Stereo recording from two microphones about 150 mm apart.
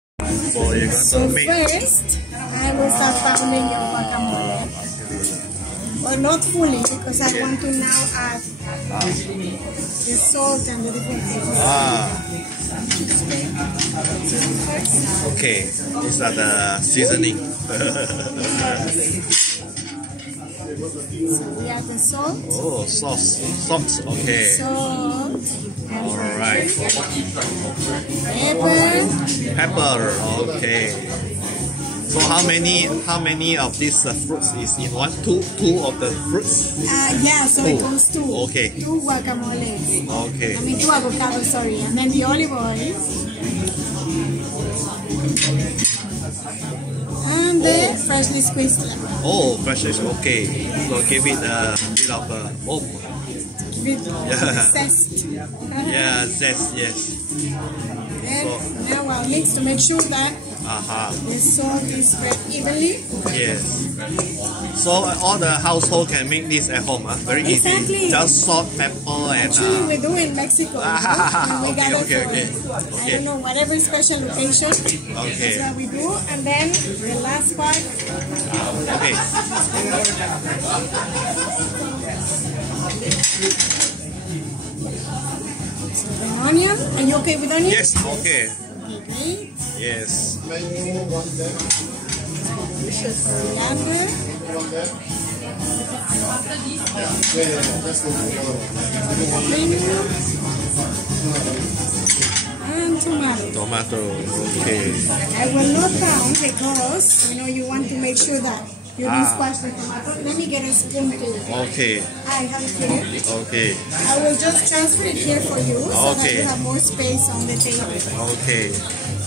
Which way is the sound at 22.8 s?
25° left (ahead or behind).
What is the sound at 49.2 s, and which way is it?
Speech, 30° left (ahead or behind).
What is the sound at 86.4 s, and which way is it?
Speech, 30° left (ahead or behind).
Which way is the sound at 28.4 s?
30° left (ahead or behind).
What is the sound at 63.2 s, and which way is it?
Speech, 30° left (ahead or behind).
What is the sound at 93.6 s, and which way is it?
Speech, 30° left (ahead or behind).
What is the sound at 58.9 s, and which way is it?
Speech, 40° left (ahead or behind).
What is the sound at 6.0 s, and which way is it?
Speech, 35° left (ahead or behind).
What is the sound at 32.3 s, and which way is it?
Speech, 30° left (ahead or behind).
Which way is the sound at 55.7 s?
30° left (ahead or behind).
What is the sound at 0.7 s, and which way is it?
Speech, 20° left (ahead or behind).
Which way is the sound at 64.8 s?
30° left (ahead or behind).